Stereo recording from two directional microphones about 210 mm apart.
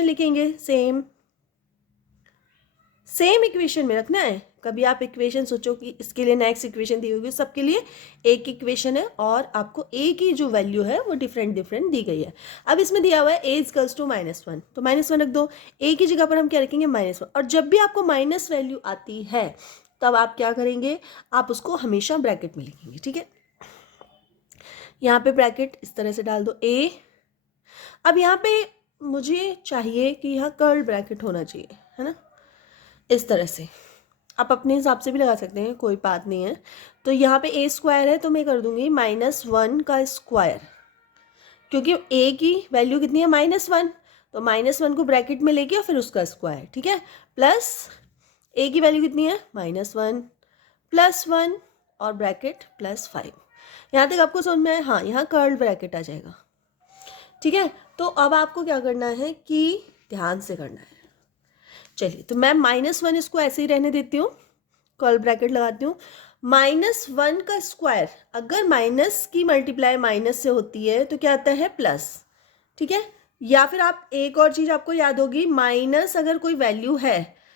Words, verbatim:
लिखेंगे same same equation में रखना है। कभी आप इक्वेशन सोचो कि इसके लिए नेक्स्ट इक्वेशन दी होगी, सबके लिए एक इक्वेशन है और आपको ए की जो वैल्यू है वो डिफरेंट डिफरेंट दी गई है। अब इसमें दिया हुआ है ए इक्वल्स टू माइनस वन, तो माइनस वन रख दो, ए की जगह पर हम क्या रखेंगे माइनस वन। और जब भी आपको माइनस वैल्यू आती है तब आप क्या करेंगे, आप उसको हमेशा ब्रैकेट में लिखेंगे, ठीक है। यहाँ पे ब्रैकेट इस तरह से डाल दो ए। अब यहाँ पे मुझे चाहिए कि यहाँ कर्ल ब्रैकेट होना चाहिए, है ना, इस तरह से। आप अपने हिसाब से भी लगा सकते हैं, कोई बात नहीं है। तो यहाँ पे ए स्क्वायर है तो मैं कर दूंगी माइनस वन का स्क्वायर, क्योंकि ए की वैल्यू कितनी है माइनस वन, तो माइनस वन को ब्रैकेट में लेके और फिर उसका स्क्वायर, ठीक है। प्लस ए की वैल्यू कितनी है माइनस वन प्लस वन और ब्रैकेट प्लस फाइव। यहाँ तक आपको समझ में आया? हाँ, यहाँ कर्ल ब्रैकेट आ जाएगा, ठीक है। तो अब आपको क्या करना है कि ध्यान से करना है। चलिए, तो मैं माइनस वन इसको ऐसे ही रहने देती हूँ, कर्ल ब्रैकेट लगाती हूँ। माइनस वन का स्क्वायर, अगर माइनस की मल्टीप्लाई माइनस से होती है तो क्या आता है प्लस, ठीक है। या फिर आप एक और चीज़ आपको याद होगी, माइनस अगर कोई वैल्यू है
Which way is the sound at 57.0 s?
25° left (ahead or behind).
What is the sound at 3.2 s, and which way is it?
A woman's voice, 35° left (ahead or behind).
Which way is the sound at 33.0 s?
25° left (ahead or behind).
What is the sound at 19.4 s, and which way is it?
A woman's voice, 20° left (ahead or behind).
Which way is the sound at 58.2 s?
30° left (ahead or behind).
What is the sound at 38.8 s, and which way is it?
Speech, 35° left (ahead or behind).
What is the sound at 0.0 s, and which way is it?
A woman's voice, 40° left (ahead or behind).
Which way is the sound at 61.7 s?
30° left (ahead or behind).